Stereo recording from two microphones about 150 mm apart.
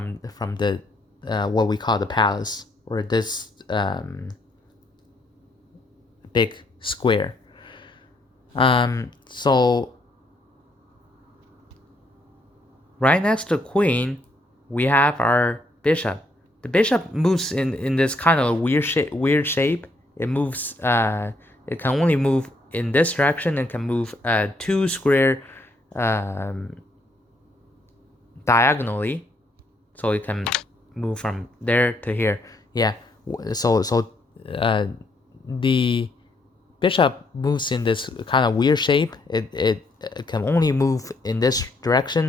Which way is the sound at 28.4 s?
20° left (ahead or behind).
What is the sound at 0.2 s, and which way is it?
Speech, 25° left (ahead or behind).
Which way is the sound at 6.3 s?
30° left (ahead or behind).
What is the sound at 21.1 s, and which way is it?
Speech, 15° left (ahead or behind).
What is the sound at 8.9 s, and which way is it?
Speech, 20° left (ahead or behind).